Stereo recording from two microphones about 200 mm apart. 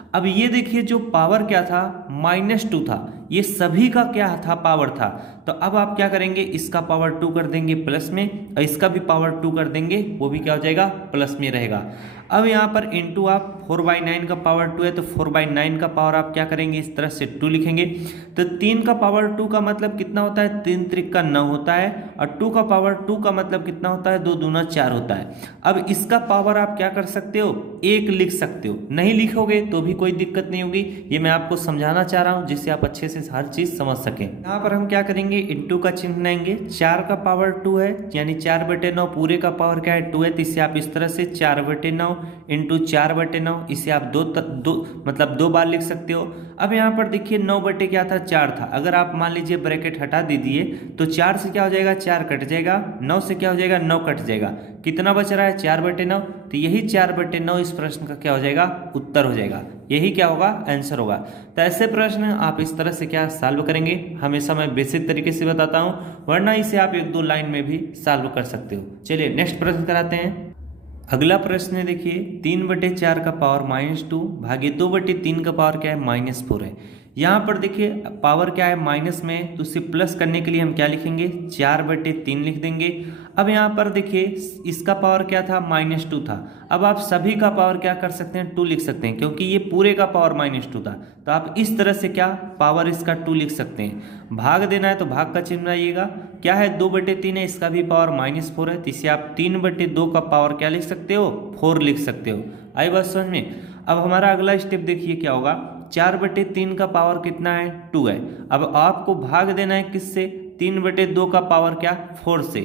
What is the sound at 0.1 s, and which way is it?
A man's voice, 55° right (ahead or behind).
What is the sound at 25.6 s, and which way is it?
Speech, 55° right (ahead or behind).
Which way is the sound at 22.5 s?
55° right (ahead or behind).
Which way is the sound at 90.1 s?
60° right (ahead or behind).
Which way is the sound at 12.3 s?
55° right (ahead or behind).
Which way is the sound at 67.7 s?
45° right (ahead or behind).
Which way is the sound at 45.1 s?
50° right (ahead or behind).